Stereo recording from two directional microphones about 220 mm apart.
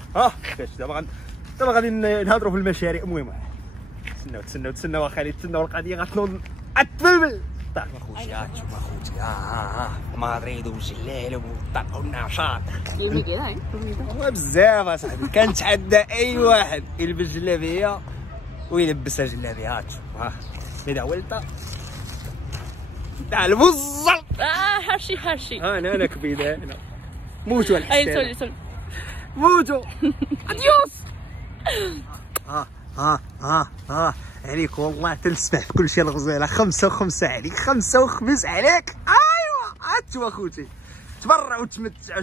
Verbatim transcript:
اه كاش دابا غن دابا غادي نهضروا في المشاريع. المهم تسناو تسناو تسناو اخالي تسناو القضيه غتنوض التبلبل. طاق اخوتي شوف اخوتي اه مدريد والجلال والطاقه والنشاط بزاف اصاحبي. كنتحدى اي واحد يلبس جلابيه ويلبسها جلابيه. هات ها هذا هو الطا تاع البزر. اه حرشي حرشي انا انا كبيده هنا موتوا الحساب. اي سوري سوري موتوا اديوس. ها ها ها ها عليك والله تنسمع في كل شيء الغزاله. خمسة وخمسة عليك، خمسة وخمس عليك. ايوا هاتوا اخوتي تبرعوا وتمتعوا.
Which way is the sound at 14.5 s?
5° left (ahead or behind).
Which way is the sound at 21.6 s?
15° right (ahead or behind).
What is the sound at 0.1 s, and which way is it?
Speech, 5° left (ahead or behind).